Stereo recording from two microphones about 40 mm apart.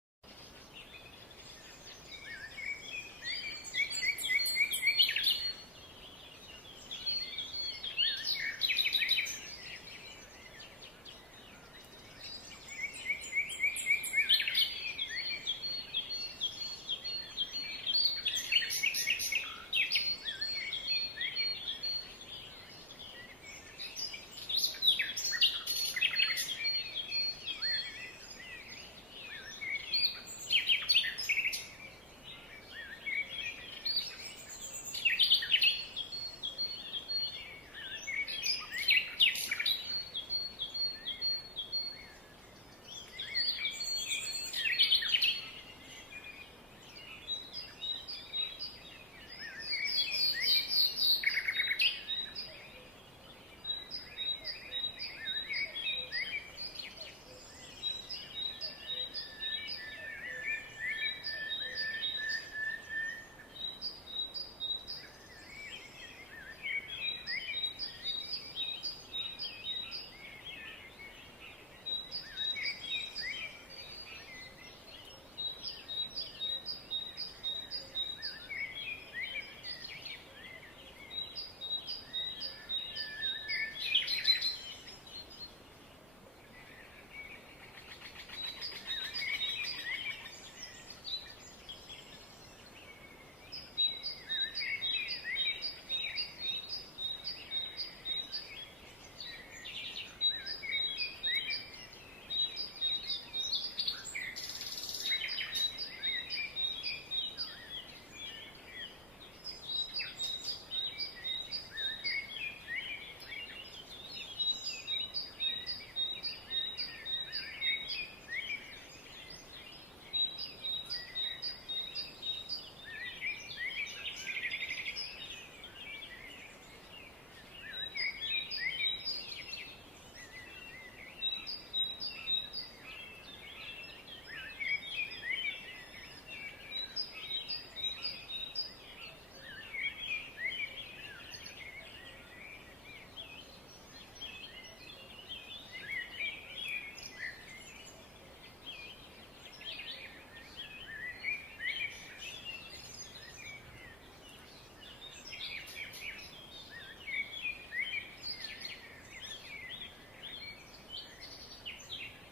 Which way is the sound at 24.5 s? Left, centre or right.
Left.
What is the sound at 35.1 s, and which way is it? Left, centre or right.
Bird vocalization, left.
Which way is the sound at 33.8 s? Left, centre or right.
Left.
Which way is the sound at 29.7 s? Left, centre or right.
Left.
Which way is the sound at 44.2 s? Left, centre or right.
Left.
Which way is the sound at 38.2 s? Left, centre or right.
Left.